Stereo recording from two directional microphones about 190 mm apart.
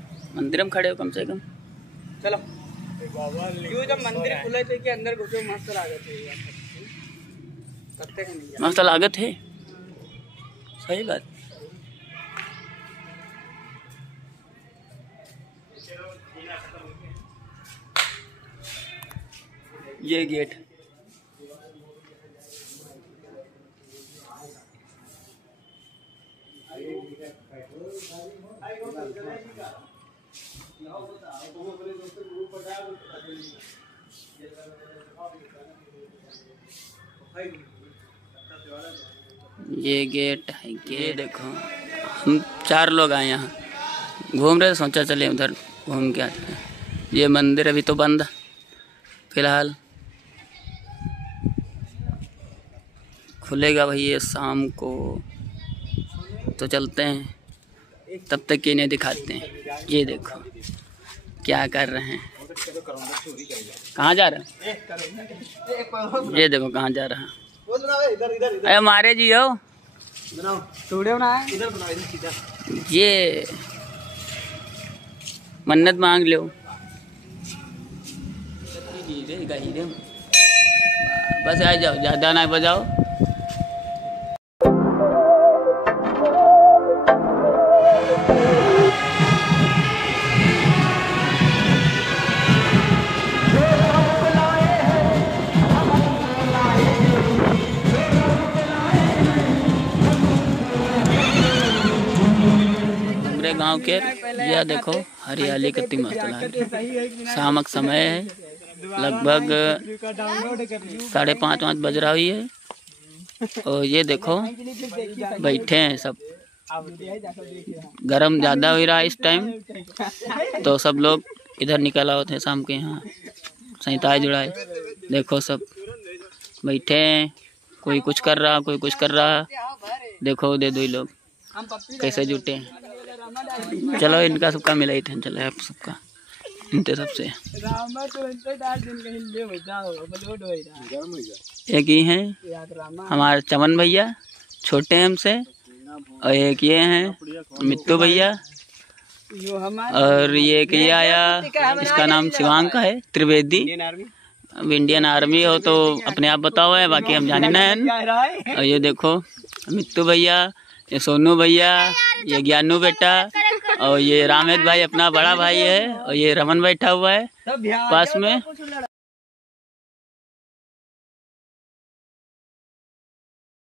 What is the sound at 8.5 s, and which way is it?
Speech, centre (ahead or behind).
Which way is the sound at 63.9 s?
25° left (ahead or behind).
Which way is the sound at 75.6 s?
Centre (ahead or behind).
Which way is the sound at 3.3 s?
60° left (ahead or behind).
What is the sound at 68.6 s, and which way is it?
Speech, 10° left (ahead or behind).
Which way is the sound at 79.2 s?
5° right (ahead or behind).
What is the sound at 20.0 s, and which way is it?
A man's voice, 5° right (ahead or behind).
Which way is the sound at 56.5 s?
Centre (ahead or behind).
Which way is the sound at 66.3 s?
5° left (ahead or behind).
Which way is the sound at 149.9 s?
5° left (ahead or behind).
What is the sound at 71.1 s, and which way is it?
Speech, 20° left (ahead or behind).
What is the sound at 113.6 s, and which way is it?
Speech, centre (ahead or behind).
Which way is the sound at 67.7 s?
40° right (ahead or behind).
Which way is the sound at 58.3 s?
5° left (ahead or behind).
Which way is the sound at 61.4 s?
Centre (ahead or behind).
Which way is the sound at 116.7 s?
20° left (ahead or behind).